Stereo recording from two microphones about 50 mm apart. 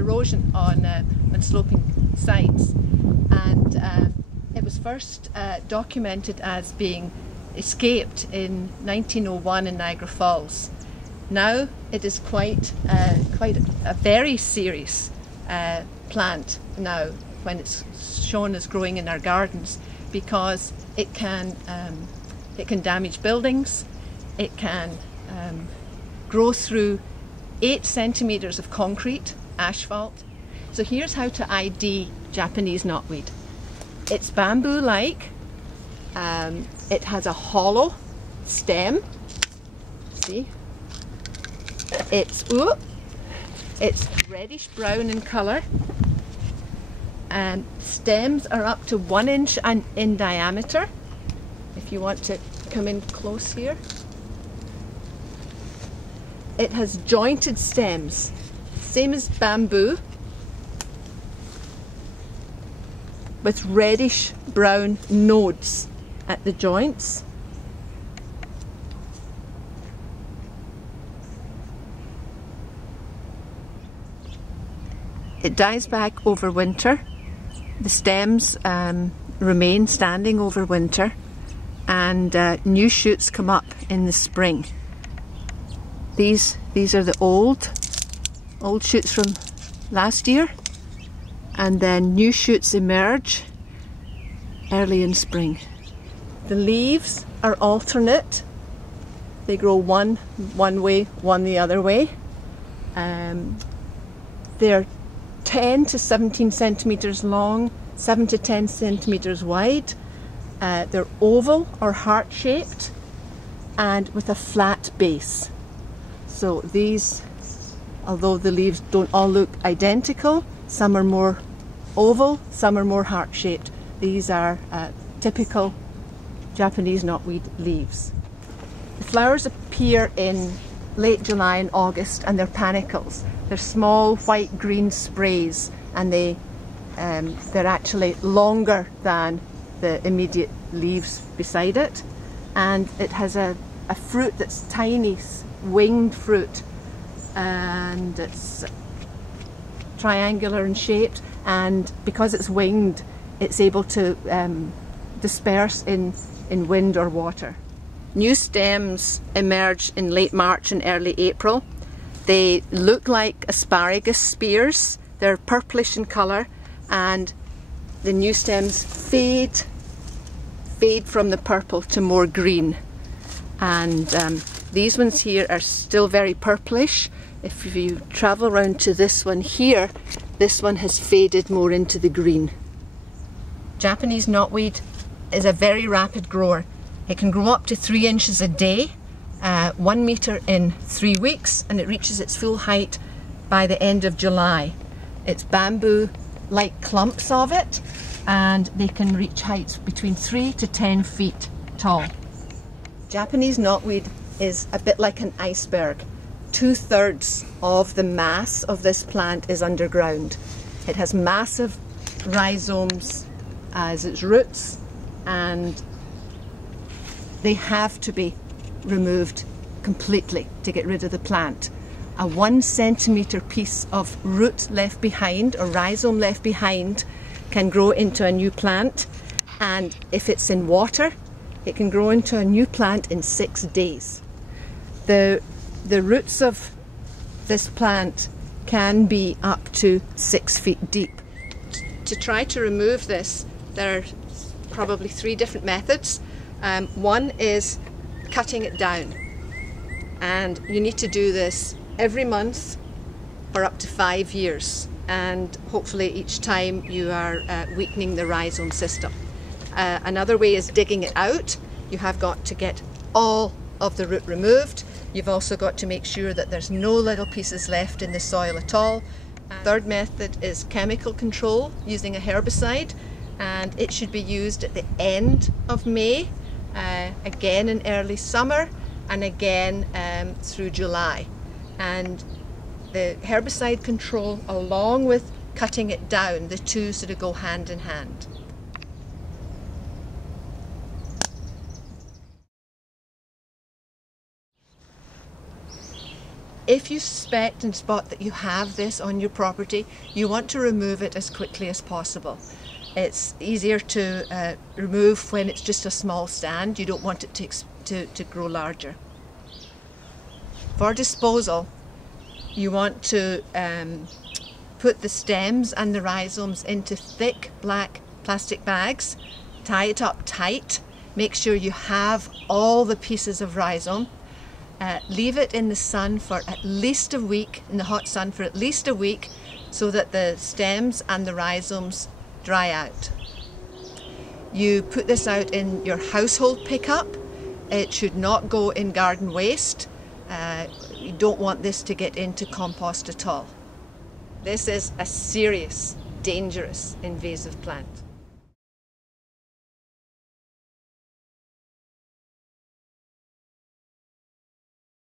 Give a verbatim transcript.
erosion on, uh, on sloping sites, and uh, it was first uh, documented as being escaped in nineteen oh one in Niagara Falls. Now it is quite, uh, quite a very serious uh, plant now when it's shown as growing in our gardens, because it can, um, it can damage buildings, it can um, grow through eight centimetres of concrete, asphalt. So here's how to I D Japanese knotweed. It's bamboo-like, um, it has a hollow stem, see? It's, ooh, it's reddish brown in colour, and stems are up to one inch in, in diameter. If you want to come in close here. It has jointed stems, same as bamboo, with reddish brown nodes at the joints. It dies back over winter. The stems um, remain standing over winter, and uh, new shoots come up in the spring. These, these are the old, old shoots from last year, and then new shoots emerge early in spring. The leaves are alternate. They grow one one way, one the other way. Um, they're ten to seventeen centimetres long, seven to ten centimetres wide. Uh, they're oval or heart-shaped and with a flat base. So these, although the leaves don't all look identical, some are more oval, some are more heart-shaped. These are uh, typical Japanese knotweed leaves. The flowers appear in late July and August, and they're panicles. They're small white-green sprays, and they, um, they're actually longer than the immediate leaves beside it. And it has a, a fruit that's tiny, winged fruit, and it's triangular in shape, and because it's winged, it's able to um, disperse in, in wind or water. New stems emerge in late March and early April. They look like asparagus spears. They're purplish in colour, and the new stems fade, fade from the purple to more green. And um, these ones here are still very purplish. If you travel around to this one here, this one has faded more into the green. Japanese knotweed is a very rapid grower. It can grow up to three inches a day, uh, one metre in three weeks, and it reaches its full height by the end of July. It's bamboo-like clumps of it, and they can reach heights between three to ten feet tall. Japanese knotweed is a bit like an iceberg. Two-thirds of the mass of this plant is underground. It has massive rhizomes as its roots, and they have to be removed completely to get rid of the plant. A one centimetre piece of root left behind, or rhizome left behind, can grow into a new plant, and if it's in water, it can grow into a new plant in six days. The, the roots of this plant can be up to six feet deep. To try to remove this, there are probably three different methods. Um, one is cutting it down, and you need to do this every month for up to five years, and hopefully each time you are uh, weakening the rhizome system. Uh, another way is digging it out. You have got to get all of the root removed. You've also got to make sure that there's no little pieces left in the soil at all. And third method is chemical control using a herbicide, and it should be used at the end of May, uh, again in early summer, and again um, through July. And the herbicide control, along with cutting it down, the two sort of go hand in hand. If you suspect and spot that you have this on your property, you want to remove it as quickly as possible. It's easier to uh, remove when it's just a small stand. You don't want it to, to, to grow larger. For disposal, you want to um, put the stems and the rhizomes into thick black plastic bags, tie it up tight, make sure you have all the pieces of rhizome. Uh, leave it in the sun for at least a week, in the hot sun for at least a week, so that the stems and the rhizomes dry out. You put this out in your household pickup. It should not go in garden waste. Uh, you don't want this to get into compost at all. This is a serious, dangerous invasive plant.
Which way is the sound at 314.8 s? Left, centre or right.
Centre.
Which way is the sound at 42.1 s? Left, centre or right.
Right.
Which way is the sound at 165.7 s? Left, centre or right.
Right.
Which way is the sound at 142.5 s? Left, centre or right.
Right.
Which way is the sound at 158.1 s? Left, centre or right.
Right.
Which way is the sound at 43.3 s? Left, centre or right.
Right.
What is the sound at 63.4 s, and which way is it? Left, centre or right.
Speech, right.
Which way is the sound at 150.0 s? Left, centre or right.
Right.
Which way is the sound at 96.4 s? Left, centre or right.
Right.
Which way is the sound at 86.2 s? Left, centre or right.
Left.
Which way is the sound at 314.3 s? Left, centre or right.
Centre.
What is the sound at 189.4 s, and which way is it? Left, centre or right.
Speech, right.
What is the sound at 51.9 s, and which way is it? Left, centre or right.
Speech, right.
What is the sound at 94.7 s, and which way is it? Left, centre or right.
Speech, left.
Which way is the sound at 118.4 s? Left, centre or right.
Right.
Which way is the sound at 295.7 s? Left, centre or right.
Centre.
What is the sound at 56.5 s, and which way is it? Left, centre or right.
A woman's voice, right.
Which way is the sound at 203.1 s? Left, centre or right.
Right.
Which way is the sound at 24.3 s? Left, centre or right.
Right.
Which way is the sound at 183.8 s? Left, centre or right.
Right.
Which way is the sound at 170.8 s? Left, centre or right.
Right.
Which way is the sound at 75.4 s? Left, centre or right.
Left.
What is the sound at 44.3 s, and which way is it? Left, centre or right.
Speech, right.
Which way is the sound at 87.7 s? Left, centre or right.
Centre.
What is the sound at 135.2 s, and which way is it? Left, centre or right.
A woman's voice, right.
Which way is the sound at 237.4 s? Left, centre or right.
Right.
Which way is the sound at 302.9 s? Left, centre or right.
Centre.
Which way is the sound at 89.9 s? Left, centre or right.
Left.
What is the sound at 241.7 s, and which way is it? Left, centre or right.
A woman's voice, centre.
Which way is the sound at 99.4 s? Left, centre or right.
Right.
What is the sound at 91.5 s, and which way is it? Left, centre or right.
Speech, left.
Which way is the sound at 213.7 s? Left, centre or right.
Right.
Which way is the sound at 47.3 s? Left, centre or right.
Right.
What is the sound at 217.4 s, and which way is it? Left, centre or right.
A woman's voice, right.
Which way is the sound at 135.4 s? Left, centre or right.
Right.